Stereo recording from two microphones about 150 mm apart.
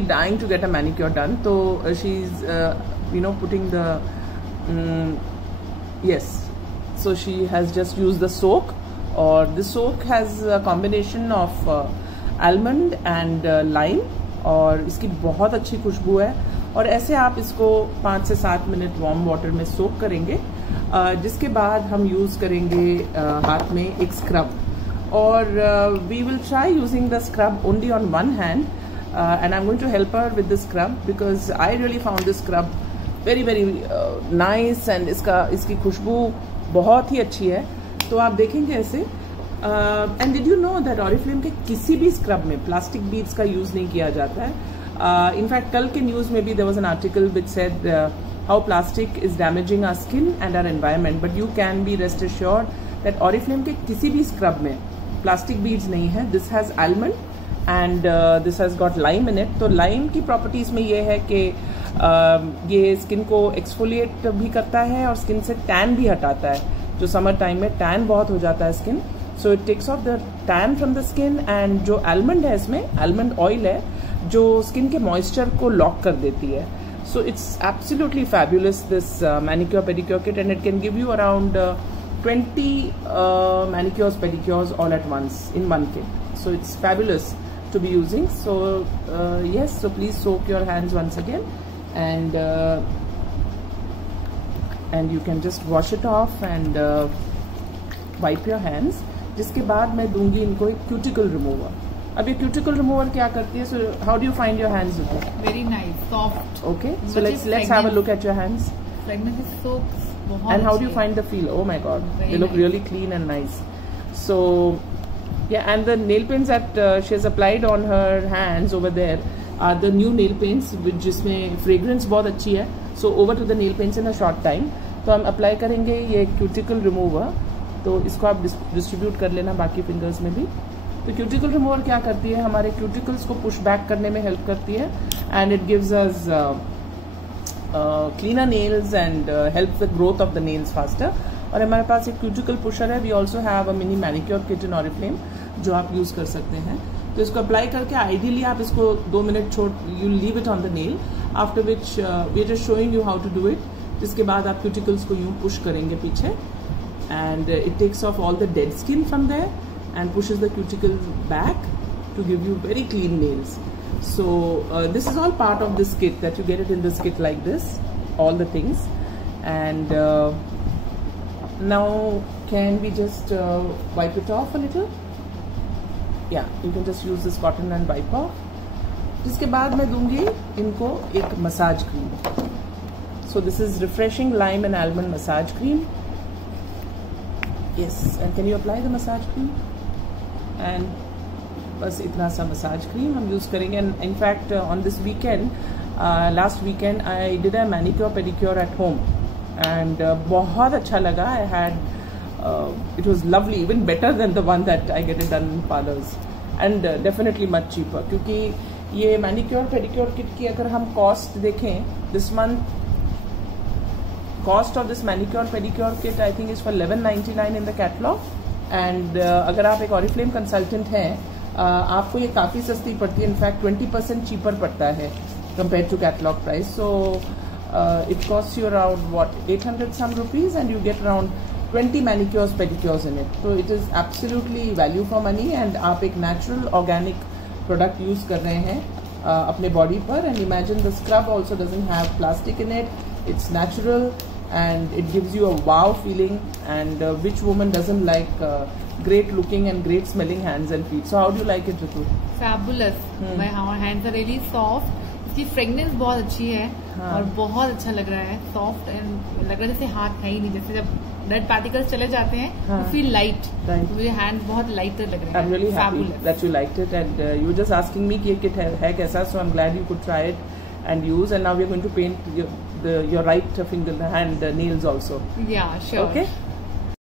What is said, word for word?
Dying to get a manicure done, so uh, she's uh, you know putting the um, yes so she has just used the soak, or the soak has a combination of uh, almond and uh, lime, और इसकी बहुत अच्छी खुशबू है। और ऐसे आप इसको पाँच से सात मिनट वार्म वाटर में सोक करेंगे, uh, जिसके बाद हम यूज़ करेंगे uh, हाथ में एक स्क्रब, और we will try using the scrub only on one hand, Uh, and I'm going to help her with the scrub because I really found this scrub very very uh, nice and इसका इसकी खुशबू बहुत ही अच्छी है। तो आप देखेंगे ऐसे। And did you know that Oriflame के किसी भी स्क्रब में प्लास्टिक बीड्स का यूज़ नहीं किया जाता है। इनफैक्ट uh, कल के न्यूज़ में भी there was an article which said how plastic is damaging our skin and our environment, but you can be rest assured that Oriflame के किसी भी स्क्रब में प्लास्टिक बीड्स नहीं है। This has almond and this has got lime in it. तो lime की properties में ये है कि uh, ये स्किन को एक्सफोलिएट भी करता है और स्किन से टैन भी हटाता है। जो समर टाइम में टैन बहुत हो जाता है skin, so it takes of the tan from the skin. And जो आलमंड है, इसमें आलमंड ऑयल है जो स्किन के मॉइस्चर को लॉक कर देती है। So it's absolutely fabulous this manicure pedicure kit, and it can give you around twenty uh, manicures pedicures all at once in one kit. So it's fabulous to be using. So uh, yes, so please soak your hands once again, and uh, and you can just wash it off and uh, wipe your hands. जिसके बाद मैं दूंगी इनको एक cuticle remover. अब ये cuticle remover क्या करती है? So how do you find your hands? Very nice, soft. Okay, so let's let's have a look at your hands. Fragrance is so. And how do you find the feel? Oh my god, Very they look nice. really clean and nice. So yeah, and the nail paints that uh, she has applied on her hands over there are the new nail paints which जिसमें fragrance बहुत अच्छी है. So over to the nail paints in a short time. तो हम apply करेंगे ये cuticle remover, तो इसको आप distribute कर लेना बाकी fingers में भी। तो cuticle remover क्या करती है? हमारे cuticles को push back करने में help करती है, and it gives us uh, Uh, cleaner nails and uh, helps the growth of the nails faster. और हमारे पास एक cuticle pusher है। We also have a mini manicure kit in Oriflame जो आप यूज़ कर सकते हैं। तो इसको अप्लाई करके आइडियली आप इसको दो मिनट छोड़ you leave it on the nail, after which we are just showing you how to do it. जिसके बाद आप क्यूटिकल्स को यूँ पुश करेंगे पीछे, and it takes of all the dead skin from there and pushes the cuticle back to give you very clean nails. So uh, this is all part of this kit, that you get it in this kit like this, all the things. And uh, now can we just uh, wipe it off a little? Yeah, you can just use this cotton and wipe off. जिसके बाद मैं दूंगी इनको एक massage cream. So this is refreshing lime and almond massage cream. Yes, and can you apply the massage cream? And बस इतना सा massage cream हम यूज़ करेंगे। And in fact on this weekend, last weekend I did a manicure pedicure at home, and बहुत अच्छा लगा। I had it was lovely, even better than the one that I get it done in parlours, and definitely much cheaper. क्योंकि ये manicure pedicure kit की अगर हम cost देखें, this month cost of this manicure pedicure kit I think is for eleven ninety nine in the catalogue. And अगर आप एक Oriflame consultant हैं, Uh, आपको ये काफ़ी सस्ती पड़ती है। इनफैक्ट ट्वेंटी परसेंट चीपर पड़ता है compare to catalogue price. So it cost you around what eight hundred some rupees, and you get around twenty मैनिक्योर्स पेडिक्योर्स in it. तो it is absolutely value for money, and आप एक natural organic product use कर रहे हैं uh, अपने body पर। And imagine the scrub also doesn't have plastic in it, it's natural, and it gives you a wow feeling, and uh, which woman doesn't like uh, great looking and great smelling hands and feet? So how do you like it, Ritu? Fabulous. hmm. My hands are really soft. इसकी fragrance बहुत अच्छी है, हाँ. और बहुत अच्छा लग रहा है, soft and लग रहा है जैसे हाथ है ही नहीं, जैसे जब blood particles चले जाते हैं, हाँ. तो feel light. Right. तो मुझे hands बहुत lighter लग रहे हैं. I'm really happy Fabulous. that you liked it, and uh, you were just asking me कि ये kit है, है कैसा, so I'm glad you could try it and use. And now we're going to paint your, the, your right finger, hand, uh, nails also. Yeah, sure. Okay.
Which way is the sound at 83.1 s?
15° right (ahead or behind).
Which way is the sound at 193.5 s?
25° right (ahead or behind).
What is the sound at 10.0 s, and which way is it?
A woman's voice, 10° right (ahead or behind).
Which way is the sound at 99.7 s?
25° right (ahead or behind).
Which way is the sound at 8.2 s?
5° right (ahead or behind).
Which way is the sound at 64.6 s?
10° right (ahead or behind).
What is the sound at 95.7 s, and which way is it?
A woman's voice, 20° right (ahead or behind).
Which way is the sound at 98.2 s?
25° right (ahead or behind).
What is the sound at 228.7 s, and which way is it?
Speech, 20° right (ahead or behind).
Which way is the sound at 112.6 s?
15° right (ahead or behind).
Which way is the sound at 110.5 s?
20° right (ahead or behind).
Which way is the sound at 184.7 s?
20° right (ahead or behind).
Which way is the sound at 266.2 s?
20° right (ahead or behind).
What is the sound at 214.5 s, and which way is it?
Speech, 20° right (ahead or behind).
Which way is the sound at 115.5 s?
15° right (ahead or behind).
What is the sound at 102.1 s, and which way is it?
Speech, 20° right (ahead or behind).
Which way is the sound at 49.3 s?
5° right (ahead or behind).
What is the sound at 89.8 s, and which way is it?
Speech, 25° right (ahead or behind).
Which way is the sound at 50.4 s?
15° right (ahead or behind).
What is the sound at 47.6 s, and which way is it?
A woman's voice, 5° right (ahead or behind).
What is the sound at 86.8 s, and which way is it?
Speech, 20° right (ahead or behind).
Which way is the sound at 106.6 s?
25° right (ahead or behind).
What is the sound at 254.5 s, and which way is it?
A woman's voice, 50° left (ahead or behind).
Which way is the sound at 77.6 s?
10° right (ahead or behind).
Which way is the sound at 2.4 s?
15° right (ahead or behind).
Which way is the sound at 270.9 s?
20° right (ahead or behind).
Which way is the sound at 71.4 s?
15° right (ahead or behind).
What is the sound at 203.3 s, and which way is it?
Speech, 20° right (ahead or behind).